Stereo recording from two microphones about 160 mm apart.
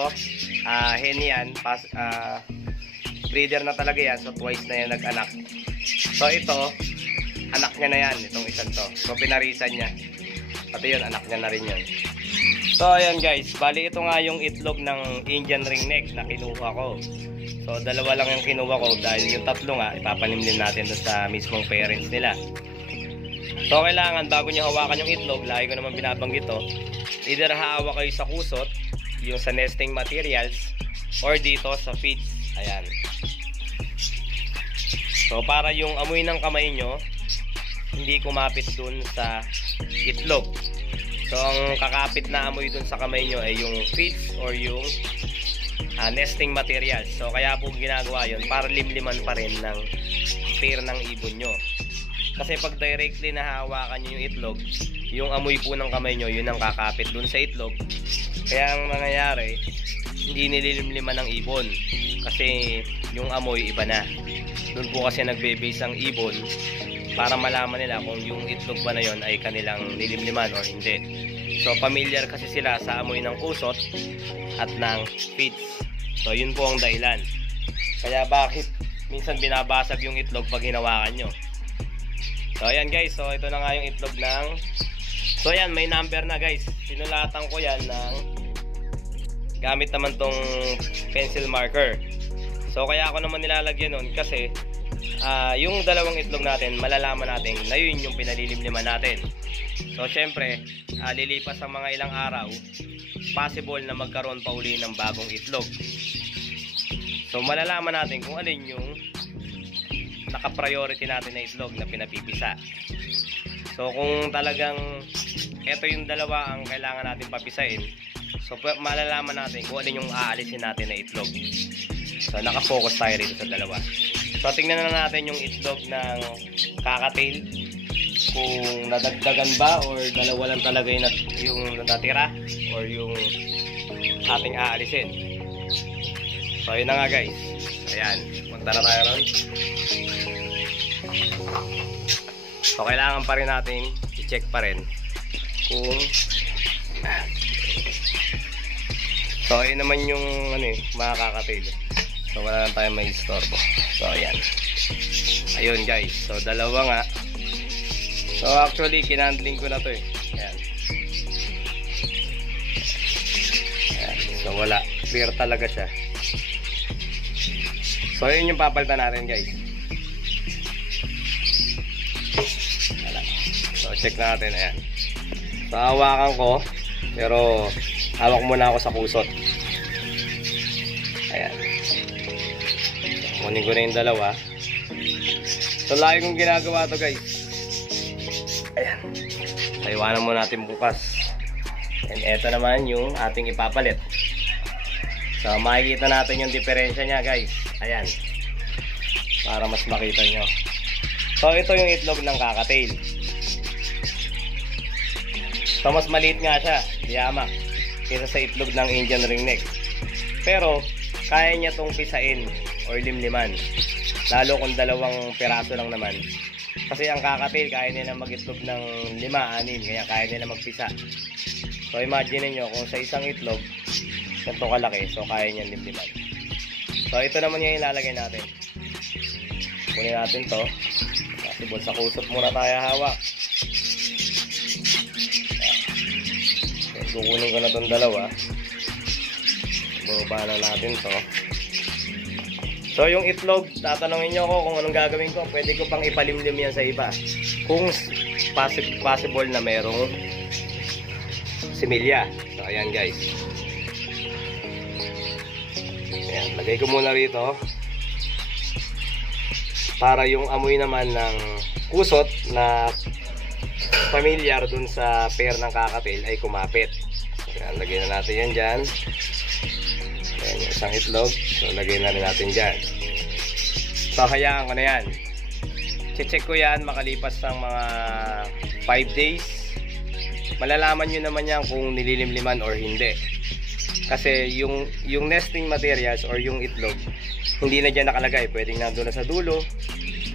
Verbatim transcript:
Uh, hen yan, pas, uh, breeder na talaga yan, so twice na yan nag-anak. So ito, anak niya na yan, itong isang to. So pinarisan niya. Pati yun, anak niya na rin yun. So ayan guys, bali ito nga yung itlog ng Indian ringneck na kinuha ko. So dalawa lang yung kinuha ko dahil yung tatlo nga ipapanimlim natin doon sa mismong parents nila. So kailangan bago nyo hawakan yung itlog, lagi ko naman binabanggit to, either hawak kayo sa kusot, yung sa nesting materials, or dito sa feeds. Ayan. So para yung amoy ng kamay nyo hindi kumapit dun sa itlog. So ang kakapit na amoy dun sa kamay nyo ay yung feeds or yung uh, nesting materials. So kaya po ginagawa yun para limliman pa rin ng pair ng ibon nyo. Kasi pag directly nahawakan nyo yung itlog, yung amoy po ng kamay nyo yun ang kakapit dun sa itlog. Kaya ang nangyayari, hindi nililimliman ng ibon kasi yung amoy iba na. Doon po kasi nagbe-base ang ibon para malaman nila kung yung itlog ba na yon ay kanilang nilimliman or hindi. So familiar kasi sila sa amoy ng kusot at ng feeds. So yun po ang dahilan. Kaya bakit minsan binabasag yung itlog pag hinawakan nyo. So ayan guys, so ito na nga yung itlog ng... So ayan, may number na guys. Sinulatan ko yan ng gamit naman tong pencil marker. So kaya ako naman nilalagyan nun kasi uh, yung dalawang itlog natin, malalaman natin na yun yung pinalilimliman natin. So syempre, uh, lilipas ang mga ilang araw, possible na magkaroon pa uli ng bagong itlog. So malalaman natin kung alin yung naka-priority natin na itlog na pinapipisa. So kung talagang eto yung dalawa ang kailangan natin papisain, so malalaman natin kung alin yung aalisin natin na itlog. So nakafocus tayo rito sa dalawa. So tingnan na natin yung itlog ng kakatail, kung nadagdagan ba or dalawa lang talaga yung, nat yung natira or yung ating aalisin. So yun na nga guys. Ayan, punta na tayo ron. So kailangan pa rin natin i-check pa rin kung so yun naman yung ano eh, mga kakatail. So wala lang tayo may istorbo. So ayan. Ayun guys, so dalawa nga. So actually kinandling ko na to eh. Ayan. Ayan. So wala, clear talaga siya. So yun yung papalitan natin guys. Wala. So check natin, ayan. So hawakan ko, pero hawak muna ako sa kusot. Ayan. So, kunin ko na yung dalawa. So lagi kong ginagawa to guys. Ayan. So iwanan muna natin bukas. And eto naman yung ating ipapalit. So makikita natin yung diferensya niya guys. Ayan. Para mas makita nyo. So ito yung itlog ng kakatail. So mas maliit nga siya, diyamak, kaysa sa itlog ng Indian ringneck. Pero kaya niya tong pisain or limliman. Lalo kung dalawang piraso lang naman. Kasi ang kakatail kaya nila mag-itlog ng lima, anim, kaya kaya nila magpisa. So imagine niyo kung sa isang itlog ganito kalaki, so kaya niya limliman. So ito naman yung ilalagay natin. Kunin natin to. Possible sa kusot muna tayo hawak. Kukunin ko na itong dalawa. Bababa na natin to. So yung itlog, tatanungin nyo ako kung anong gagawin ko. Pwede ko pang ipalimlim yan sa iba. Kung possible na merong similya. So ayan guys. Ayan, lagay ko muna rito. Para yung amoy naman ng kusot na familiar dun sa pair ng kakatail ay kumapit. Ayan, lagay na natin yan dyan. Ayan, yung isang itlog. So lagay na rin natin dyan. So hayaan ko na yan. Che-check ko yan makalipas ng mga five days. Malalaman nyo naman yan kung nililimliman or hindi. Kasi yung, yung nesting materials or yung itlog, hindi na dyan nakalagay. Pwedeng nandun na sa dulo.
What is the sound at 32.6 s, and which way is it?
Music, centre (ahead or behind).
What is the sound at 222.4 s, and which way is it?
Speech, centre (ahead or behind).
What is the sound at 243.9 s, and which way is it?
Music, centre (ahead or behind).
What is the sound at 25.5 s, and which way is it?
Speech, centre (ahead or behind).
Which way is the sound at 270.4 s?
Centre (ahead or behind).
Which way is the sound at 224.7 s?
15° left (ahead or behind).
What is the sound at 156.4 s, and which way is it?
Speech, 10° right (ahead or behind).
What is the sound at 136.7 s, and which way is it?
Speech, centre (ahead or behind).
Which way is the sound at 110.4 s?
Centre (ahead or behind).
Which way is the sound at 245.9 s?
15° left (ahead or behind).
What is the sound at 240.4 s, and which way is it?
Speech, 15° left (ahead or behind).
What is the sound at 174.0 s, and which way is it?
Speech, 15° right (ahead or behind).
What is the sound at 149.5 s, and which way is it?
Speech, 10° right (ahead or behind).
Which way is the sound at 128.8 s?
20° right (ahead or behind).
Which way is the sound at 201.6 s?
10° left (ahead or behind).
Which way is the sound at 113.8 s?
5° right (ahead or behind).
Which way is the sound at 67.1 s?
15° left (ahead or behind).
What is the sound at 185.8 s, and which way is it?
Speech, centre (ahead or behind).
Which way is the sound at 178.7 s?
Centre (ahead or behind).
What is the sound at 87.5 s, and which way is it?
Music, 15° right (ahead or behind).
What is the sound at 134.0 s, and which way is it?
Speech, 5° right (ahead or behind).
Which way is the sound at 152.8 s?
35° right (ahead or behind).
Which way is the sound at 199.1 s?
Centre (ahead or behind).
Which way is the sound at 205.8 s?
5° left (ahead or behind).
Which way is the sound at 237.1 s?
20° left (ahead or behind).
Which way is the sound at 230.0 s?
10° left (ahead or behind).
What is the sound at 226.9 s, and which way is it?
Speech, 10° left (ahead or behind).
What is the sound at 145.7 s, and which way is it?
Speech, 5° right (ahead or behind).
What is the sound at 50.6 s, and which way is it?
Speech, 5° left (ahead or behind).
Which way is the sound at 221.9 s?
10° left (ahead or behind).